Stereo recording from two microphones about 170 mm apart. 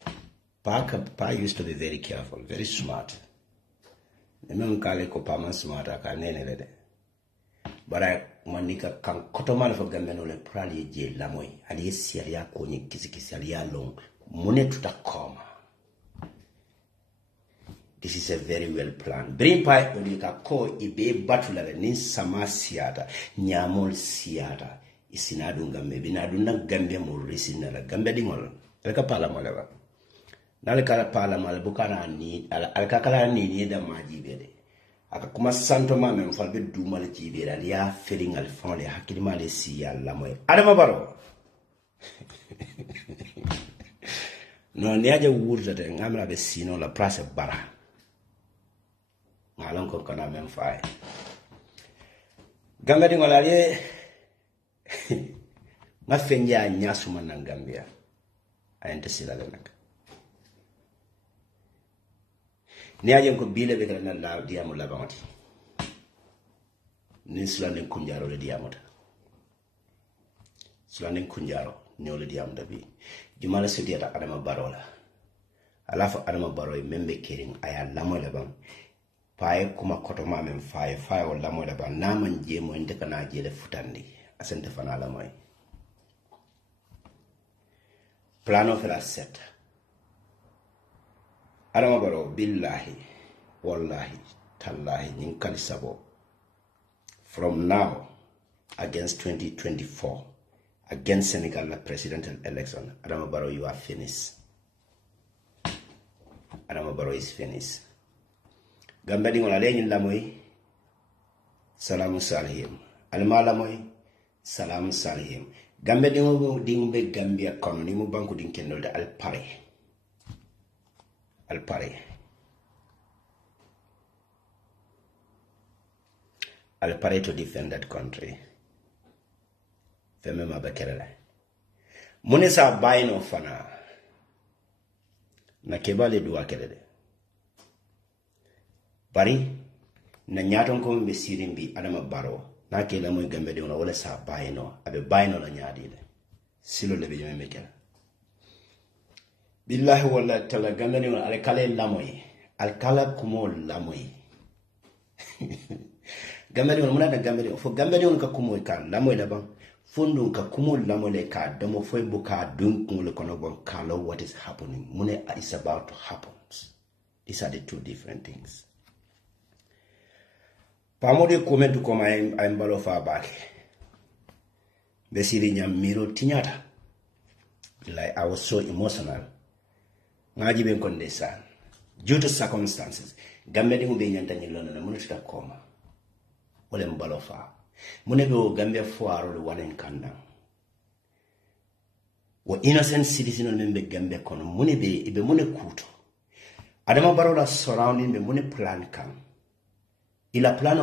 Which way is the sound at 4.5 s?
15° right (ahead or behind).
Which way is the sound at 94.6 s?
10° right (ahead or behind).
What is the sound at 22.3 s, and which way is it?
Speech, 10° right (ahead or behind).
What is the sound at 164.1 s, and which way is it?
A man's voice, 20° right (ahead or behind).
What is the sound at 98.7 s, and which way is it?
Speech, 15° right (ahead or behind).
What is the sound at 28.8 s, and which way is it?
Speech, 15° right (ahead or behind).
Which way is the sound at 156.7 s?
15° right (ahead or behind).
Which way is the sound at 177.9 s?
10° right (ahead or behind).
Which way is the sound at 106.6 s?
20° right (ahead or behind).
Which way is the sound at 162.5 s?
20° right (ahead or behind).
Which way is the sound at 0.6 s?
20° right (ahead or behind).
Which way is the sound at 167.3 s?
15° right (ahead or behind).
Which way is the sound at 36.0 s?
10° right (ahead or behind).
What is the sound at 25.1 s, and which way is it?
Speech, 15° right (ahead or behind).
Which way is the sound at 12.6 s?
20° right (ahead or behind).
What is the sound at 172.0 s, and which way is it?
A man's voice, 15° right (ahead or behind).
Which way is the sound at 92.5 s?
15° right (ahead or behind).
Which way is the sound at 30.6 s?
20° right (ahead or behind).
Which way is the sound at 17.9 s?
15° right (ahead or behind).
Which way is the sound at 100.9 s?
15° right (ahead or behind).